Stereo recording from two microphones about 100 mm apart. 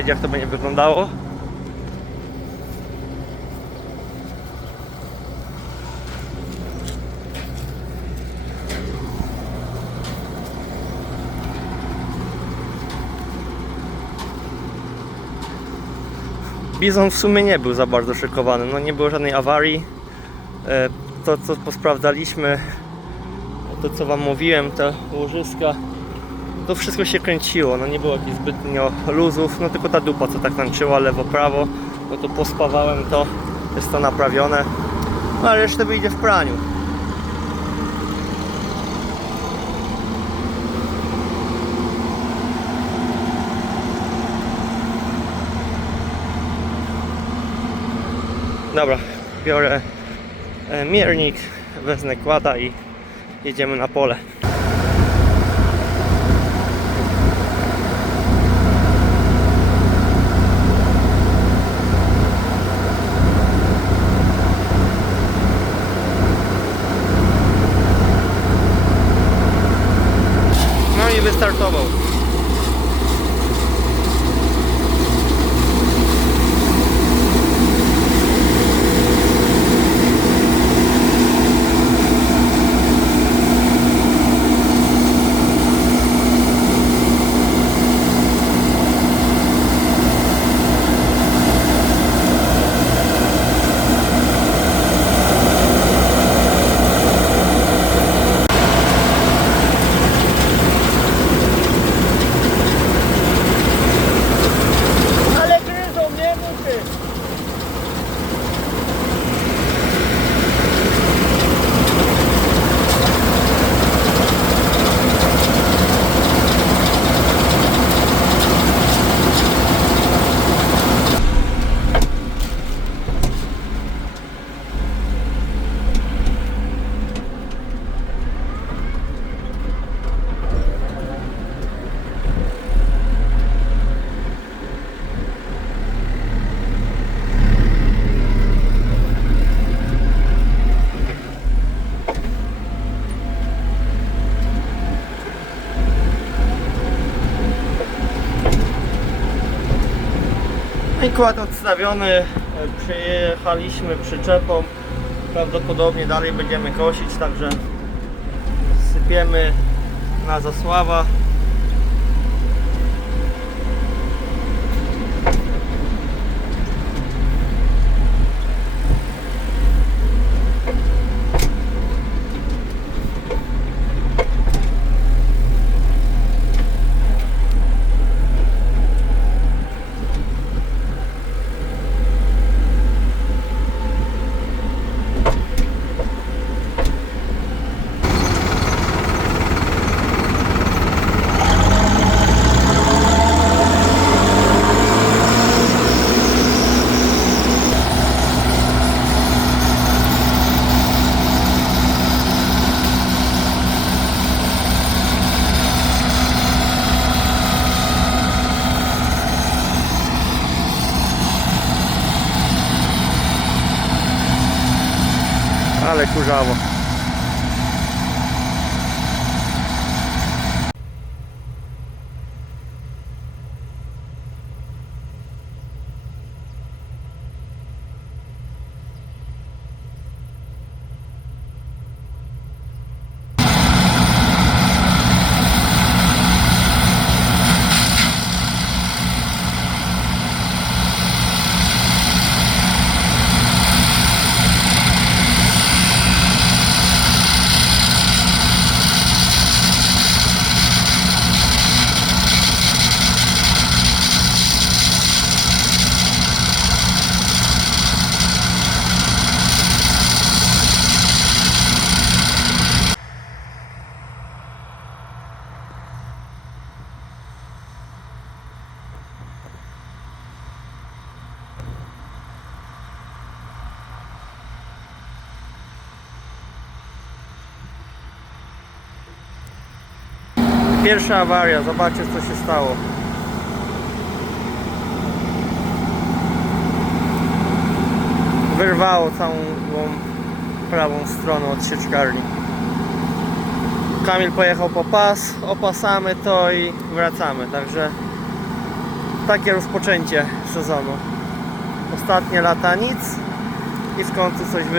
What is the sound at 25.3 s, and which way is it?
Speech, 80° right.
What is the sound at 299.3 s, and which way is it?
Speech, 25° right (ahead or behind).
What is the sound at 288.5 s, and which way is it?
Speech, 20° right (ahead or behind).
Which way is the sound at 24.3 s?
10° right (ahead or behind).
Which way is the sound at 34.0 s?
30° right (ahead or behind).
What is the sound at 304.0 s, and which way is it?
Speech, 30° right (ahead or behind).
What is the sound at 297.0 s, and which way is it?
Speech, 10° right (ahead or behind).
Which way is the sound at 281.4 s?
20° right (ahead or behind).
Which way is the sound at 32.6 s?
25° left (ahead or behind).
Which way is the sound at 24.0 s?
10° left (ahead or behind).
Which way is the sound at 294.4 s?
30° right (ahead or behind).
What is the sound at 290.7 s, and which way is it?
Speech, 30° right (ahead or behind).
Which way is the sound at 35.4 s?
45° right (ahead or behind).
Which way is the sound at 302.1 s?
30° right (ahead or behind).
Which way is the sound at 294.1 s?
15° right (ahead or behind).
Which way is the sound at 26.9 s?
15° right (ahead or behind).